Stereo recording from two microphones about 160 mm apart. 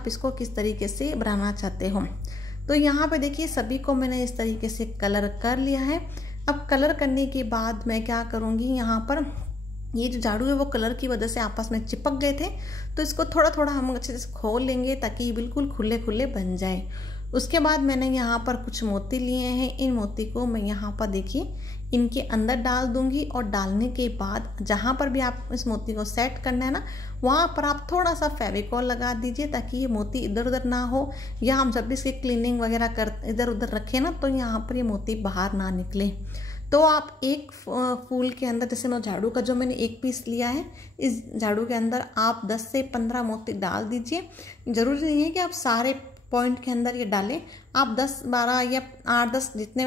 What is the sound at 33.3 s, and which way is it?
A woman's voice, 20° left (ahead or behind).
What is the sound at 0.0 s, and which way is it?
A woman's voice, 20° left (ahead or behind).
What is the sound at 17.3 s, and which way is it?
A woman's voice, 25° left (ahead or behind).